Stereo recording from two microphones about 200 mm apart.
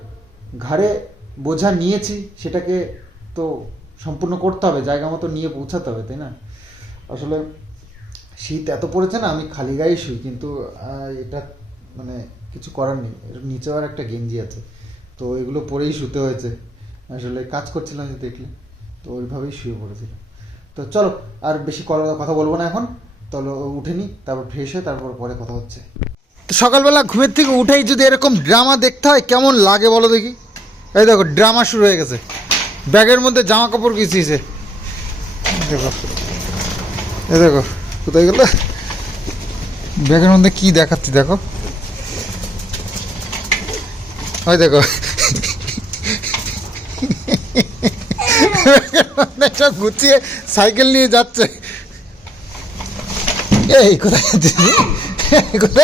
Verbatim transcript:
ঘাড়ে বোঝা নিয়েছি সেটাকে তো সম্পূর্ণ করতে হবে, জায়গা মতো নিয়ে পৌঁছাতে হবে, তাই না? আসলে শীত এত পড়েছে না, আমি খালি গায়ে শুই, কিন্তু এটা মানে কিছু করার নেই, এর নিচেও আর একটা গেঞ্জি আছে, তো এগুলো পরেই শুতে হয়েছে। আসলে কাজ করছিলাম যে দেখলে, তো ওইভাবেই শুয়ে পড়েছিলাম। তো চলো আর বেশি কথা বলবো না এখন, চলো উঠে নিই, তারপর ফ্রেশ হয়ে তারপর পরে কথা হচ্ছে। তো সকালবেলা ঘুমের থেকে উঠেই যদি এরকম ড্রামা দেখতে হয় কেমন লাগে বলো দেখি? এই দেখো ড্রামা শুরু হয়ে গেছে, ব্যাগের মধ্যে জামা কাপড় গুছিয়েছে, দেখো এই দেখো কোথায় গেল, ব্যাগের মধ্যে কি দেখাচ্ছি দেখো, ওই দেখো সব গুছিয়ে সাইকেল নিয়ে যাচ্ছে। এই কোথায় যাচ্ছে কোথায়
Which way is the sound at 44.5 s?
Centre (ahead or behind).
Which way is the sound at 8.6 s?
20° right (ahead or behind).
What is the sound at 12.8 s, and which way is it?
Speech, 25° right (ahead or behind).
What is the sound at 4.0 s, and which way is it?
Speech, 20° right (ahead or behind).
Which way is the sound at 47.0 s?
10° left (ahead or behind).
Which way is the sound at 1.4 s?
15° right (ahead or behind).